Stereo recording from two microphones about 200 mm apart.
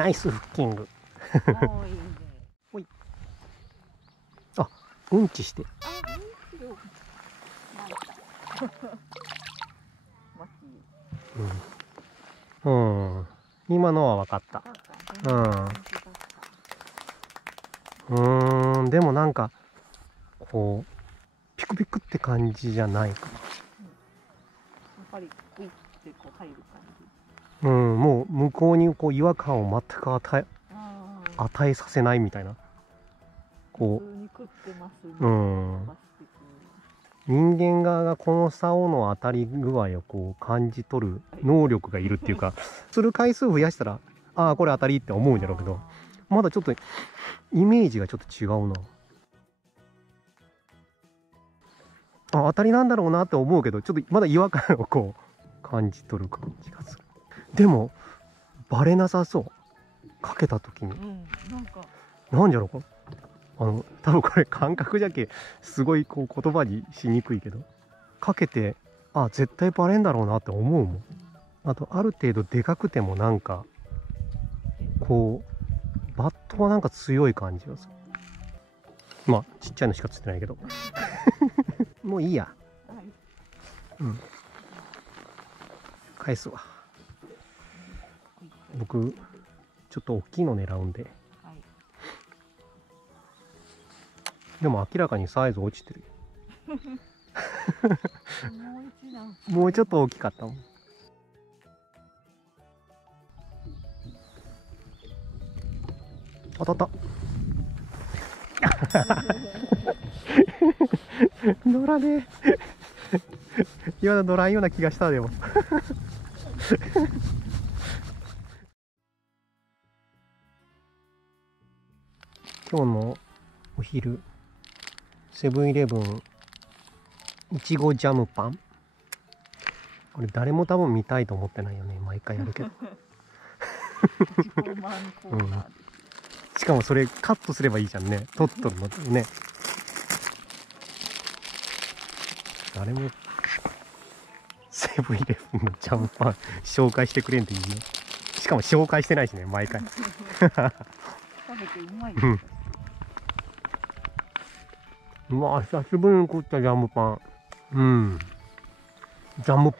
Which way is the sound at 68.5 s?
15° right (ahead or behind).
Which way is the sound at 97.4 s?
15° right (ahead or behind).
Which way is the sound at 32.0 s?
15° right (ahead or behind).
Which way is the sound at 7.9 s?
5° right (ahead or behind).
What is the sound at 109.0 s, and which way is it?
Speech, centre (ahead or behind).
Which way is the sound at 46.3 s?
15° right (ahead or behind).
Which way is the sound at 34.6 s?
15° right (ahead or behind).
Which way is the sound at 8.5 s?
30° right (ahead or behind).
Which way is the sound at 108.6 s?
15° right (ahead or behind).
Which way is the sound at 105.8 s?
Centre (ahead or behind).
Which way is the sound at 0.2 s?
15° right (ahead or behind).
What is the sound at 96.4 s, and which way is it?
Music, 5° right (ahead or behind).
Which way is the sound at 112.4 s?
5° right (ahead or behind).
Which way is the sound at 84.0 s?
10° right (ahead or behind).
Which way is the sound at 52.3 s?
15° right (ahead or behind).